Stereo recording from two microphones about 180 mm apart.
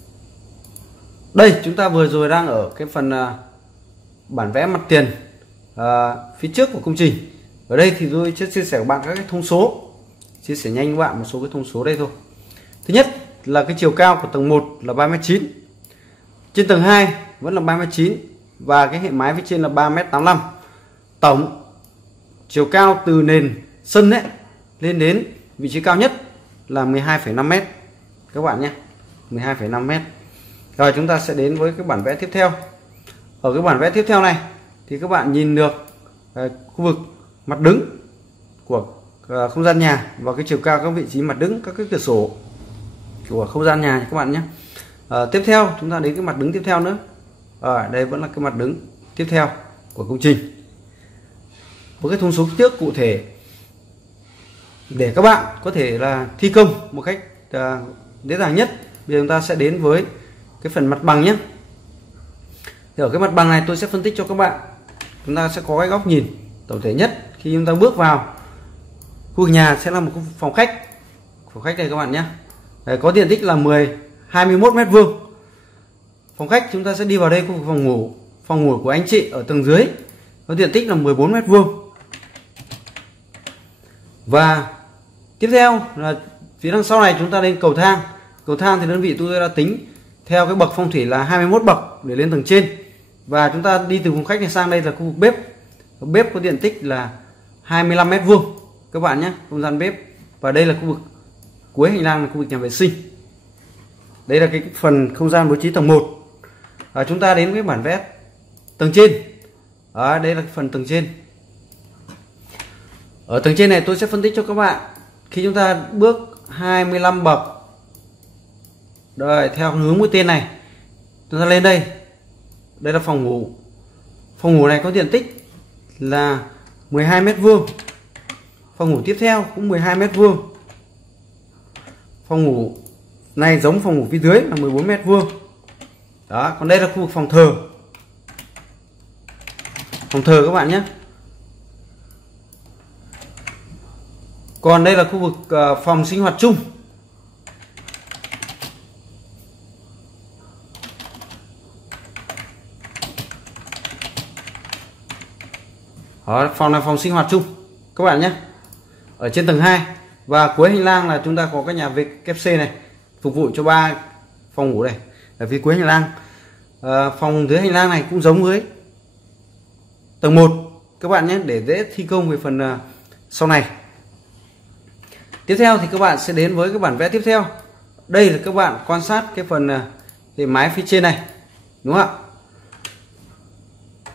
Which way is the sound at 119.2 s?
Centre (ahead or behind).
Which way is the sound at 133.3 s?
10° left (ahead or behind).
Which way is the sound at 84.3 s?
Centre (ahead or behind).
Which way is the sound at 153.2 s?
40° left (ahead or behind).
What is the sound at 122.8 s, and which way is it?
A man's voice, centre (ahead or behind).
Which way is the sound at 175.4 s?
5° left (ahead or behind).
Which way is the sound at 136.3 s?
5° left (ahead or behind).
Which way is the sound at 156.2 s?
Centre (ahead or behind).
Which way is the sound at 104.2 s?
5° left (ahead or behind).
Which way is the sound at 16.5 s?
Centre (ahead or behind).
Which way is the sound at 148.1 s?
45° left (ahead or behind).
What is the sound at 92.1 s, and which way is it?
A man's voice, 10° left (ahead or behind).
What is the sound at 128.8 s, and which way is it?
Speech, 5° left (ahead or behind).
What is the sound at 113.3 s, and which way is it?
Speech, centre (ahead or behind).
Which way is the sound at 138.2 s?
45° left (ahead or behind).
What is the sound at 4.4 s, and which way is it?
Speech, 5° left (ahead or behind).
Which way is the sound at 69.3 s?
5° left (ahead or behind).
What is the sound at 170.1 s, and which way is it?
A man's voice, 5° left (ahead or behind).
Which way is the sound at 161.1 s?
5° left (ahead or behind).